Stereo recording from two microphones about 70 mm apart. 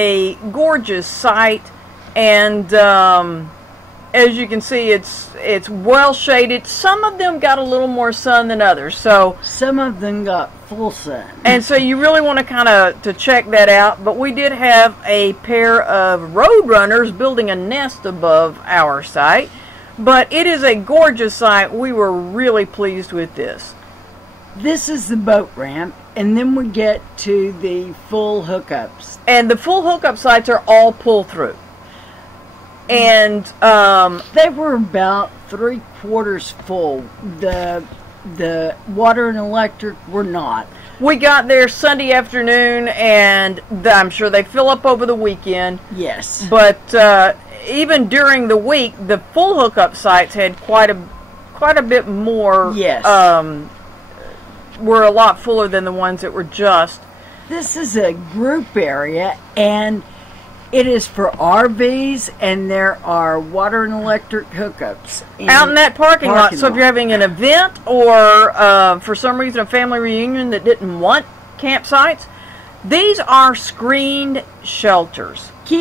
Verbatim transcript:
A gorgeous site, and um, as you can see, it's it's well shaded. Some of them got a little more sun than others, so some of them got full sun, and so you really want to kind of to check that out. But we did have a pair of roadrunners building a nest above our site, but it is a gorgeous site. We were really pleased with this. This is the boat ramp, and then we get to the full hookups. And the full hookup sites are all pull-through. And um, they were about three quarters full. The the water and electric were not. We got there Sunday afternoon, and I'm sure they fill up over the weekend. Yes. But uh, even during the week, the full hookup sites had quite a quite a bit more. Yes. Um, were a lot fuller than the ones that were just. This is a group area, and it is for R Vs, and there are water and electric hookups in out in that parking, parking lot. So lot. If you're having an event, or uh, for some reason a family reunion that didn't want campsites, these are screened shelters.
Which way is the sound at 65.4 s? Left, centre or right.
Right.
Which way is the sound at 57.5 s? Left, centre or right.
Left.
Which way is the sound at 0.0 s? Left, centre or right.
Right.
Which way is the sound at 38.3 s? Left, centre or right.
Centre.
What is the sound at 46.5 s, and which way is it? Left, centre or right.
Speech, right.